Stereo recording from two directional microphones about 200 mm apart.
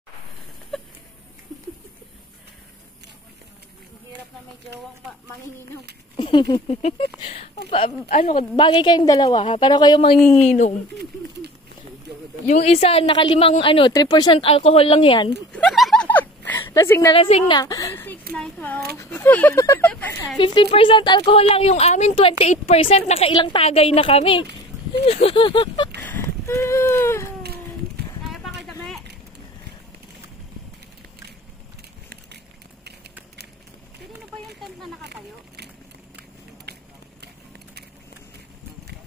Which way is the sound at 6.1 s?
25° left (ahead or behind).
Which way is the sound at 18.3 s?
5° left (ahead or behind).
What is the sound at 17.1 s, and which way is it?
A woman's voice, 30° left (ahead or behind).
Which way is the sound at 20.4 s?
25° left (ahead or behind).